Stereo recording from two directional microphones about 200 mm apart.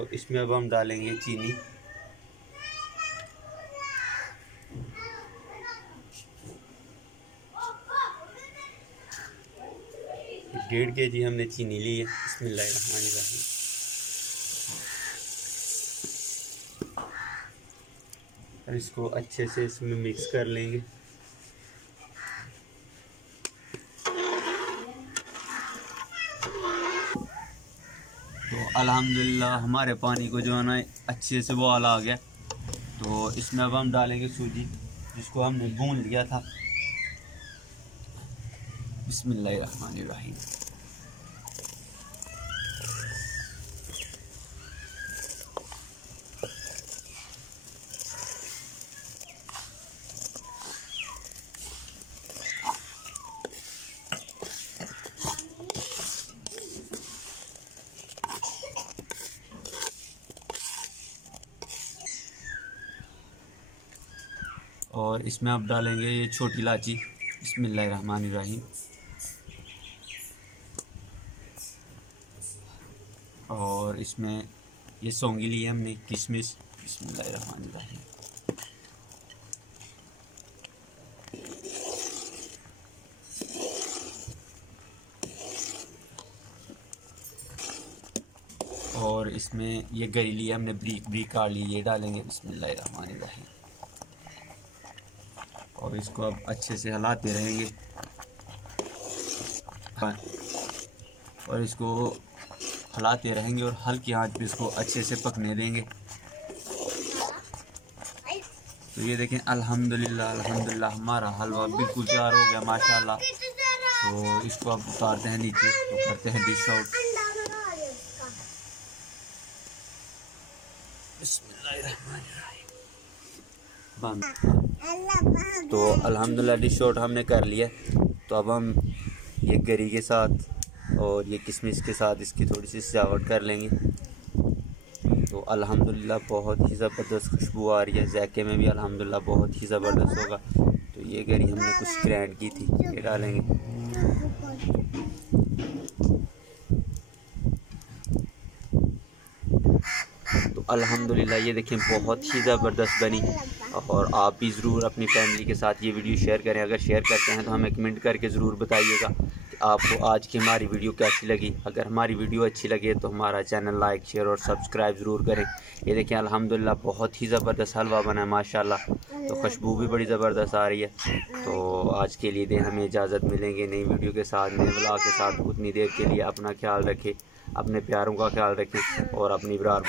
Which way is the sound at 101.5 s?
20° right (ahead or behind).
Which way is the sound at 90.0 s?
25° right (ahead or behind).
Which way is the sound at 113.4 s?
50° right (ahead or behind).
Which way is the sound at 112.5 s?
20° right (ahead or behind).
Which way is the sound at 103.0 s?
25° right (ahead or behind).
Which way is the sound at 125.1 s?
65° right (ahead or behind).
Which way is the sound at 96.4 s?
20° right (ahead or behind).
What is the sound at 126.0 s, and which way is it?
Speech, 25° right (ahead or behind).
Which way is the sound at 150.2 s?
Centre (ahead or behind).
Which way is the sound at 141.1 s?
20° right (ahead or behind).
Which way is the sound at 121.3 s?
30° right (ahead or behind).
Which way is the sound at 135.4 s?
25° right (ahead or behind).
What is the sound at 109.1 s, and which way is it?
A man's voice, 20° right (ahead or behind).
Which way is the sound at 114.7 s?
25° right (ahead or behind).